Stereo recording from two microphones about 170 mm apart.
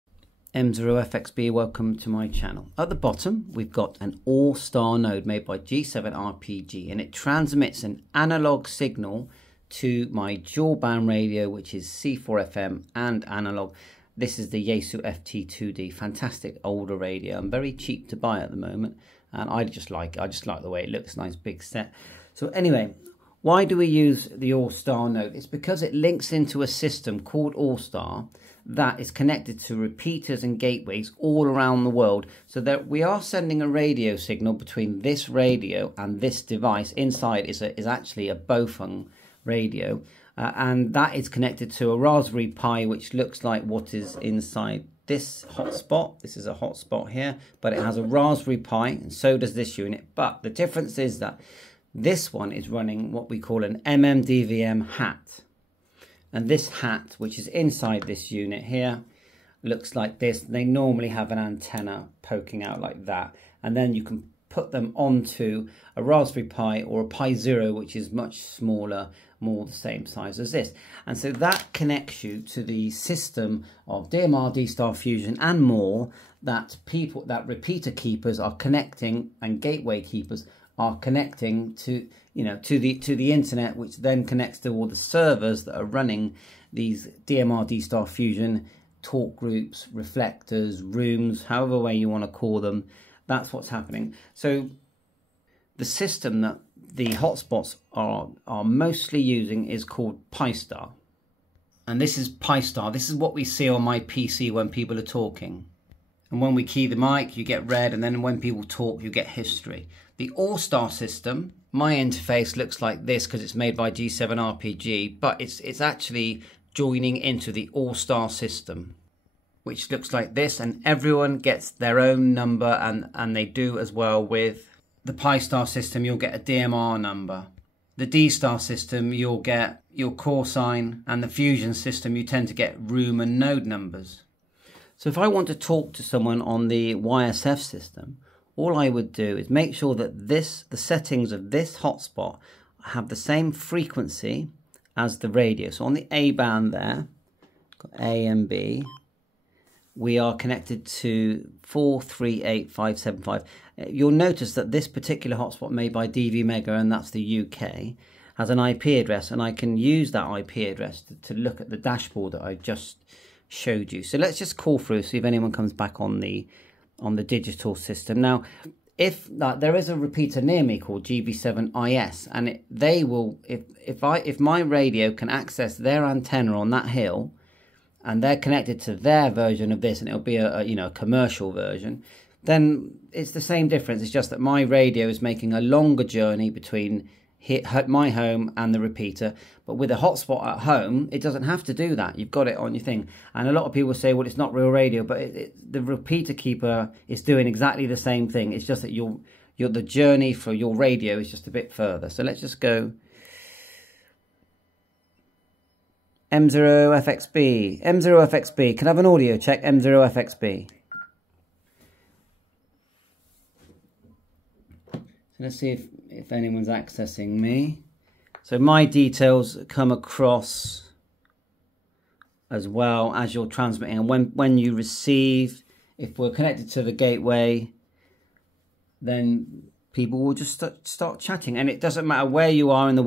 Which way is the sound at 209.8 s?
15° right (ahead or behind).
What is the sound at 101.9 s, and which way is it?
Speech, 10° right (ahead or behind).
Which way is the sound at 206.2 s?
15° right (ahead or behind).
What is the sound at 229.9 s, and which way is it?
Speech, 25° left (ahead or behind).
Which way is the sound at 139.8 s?
5° right (ahead or behind).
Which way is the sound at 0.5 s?
Centre (ahead or behind).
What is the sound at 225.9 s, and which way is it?
Speech, 25° left (ahead or behind).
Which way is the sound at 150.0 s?
5° right (ahead or behind).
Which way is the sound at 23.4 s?
5° left (ahead or behind).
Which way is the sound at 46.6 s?
5° left (ahead or behind).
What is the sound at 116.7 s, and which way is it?
Speech, 5° right (ahead or behind).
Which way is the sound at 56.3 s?
5° right (ahead or behind).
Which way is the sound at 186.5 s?
Centre (ahead or behind).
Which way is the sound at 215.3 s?
70° left (ahead or behind).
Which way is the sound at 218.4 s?
5° right (ahead or behind).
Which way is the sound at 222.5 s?
5° right (ahead or behind).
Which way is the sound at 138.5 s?
5° right (ahead or behind).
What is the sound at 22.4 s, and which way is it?
Speech, 15° left (ahead or behind).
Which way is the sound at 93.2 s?
10° left (ahead or behind).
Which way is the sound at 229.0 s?
50° left (ahead or behind).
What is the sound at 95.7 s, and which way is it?
Speech, 5° right (ahead or behind).